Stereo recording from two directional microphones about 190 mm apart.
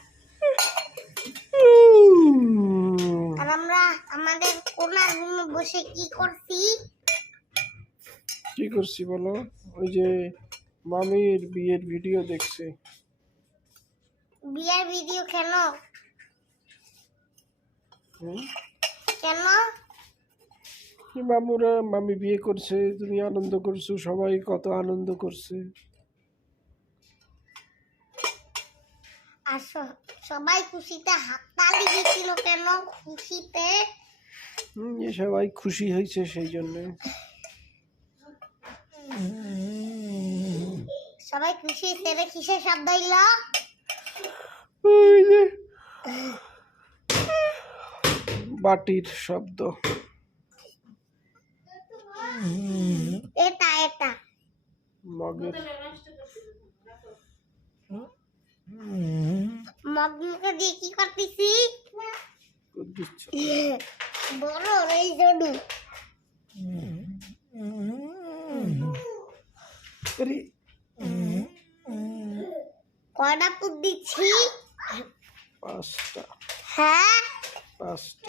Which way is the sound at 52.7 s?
25° left (ahead or behind).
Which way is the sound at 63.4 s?
25° left (ahead or behind).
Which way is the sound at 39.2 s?
35° left (ahead or behind).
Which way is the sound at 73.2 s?
15° left (ahead or behind).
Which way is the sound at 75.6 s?
10° left (ahead or behind).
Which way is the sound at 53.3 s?
15° left (ahead or behind).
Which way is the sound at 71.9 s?
10° left (ahead or behind).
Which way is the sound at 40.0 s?
20° left (ahead or behind).